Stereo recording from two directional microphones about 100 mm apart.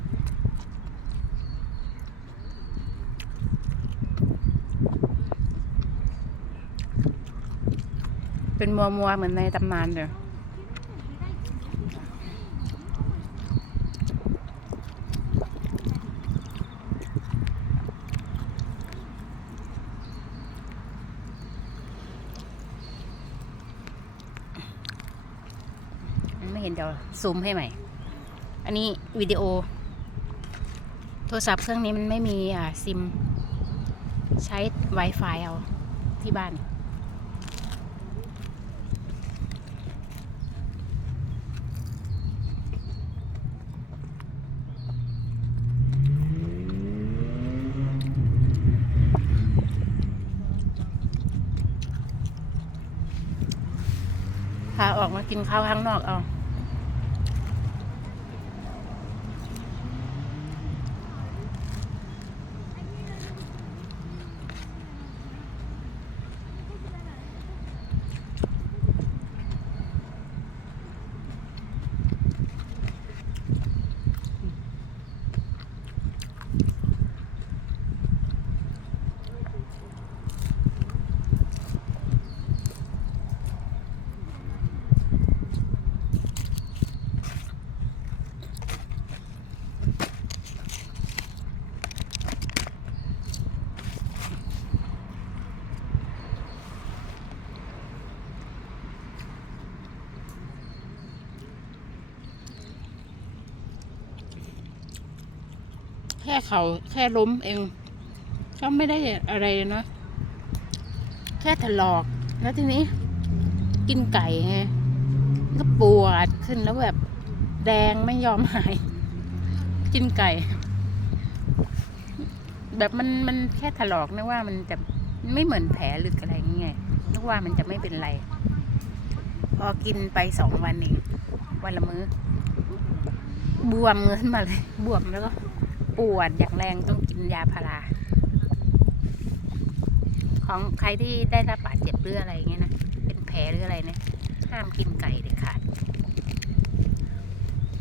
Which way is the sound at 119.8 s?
40° right (ahead or behind).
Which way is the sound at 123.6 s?
35° right (ahead or behind).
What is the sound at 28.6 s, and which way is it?
Speech, 5° right (ahead or behind).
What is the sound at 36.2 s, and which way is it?
Speech, 20° right (ahead or behind).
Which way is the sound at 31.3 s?
Centre (ahead or behind).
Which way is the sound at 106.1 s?
60° right (ahead or behind).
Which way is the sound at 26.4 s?
25° right (ahead or behind).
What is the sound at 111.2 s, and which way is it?
Speech, 40° right (ahead or behind).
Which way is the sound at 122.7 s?
35° right (ahead or behind).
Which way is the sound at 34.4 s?
Centre (ahead or behind).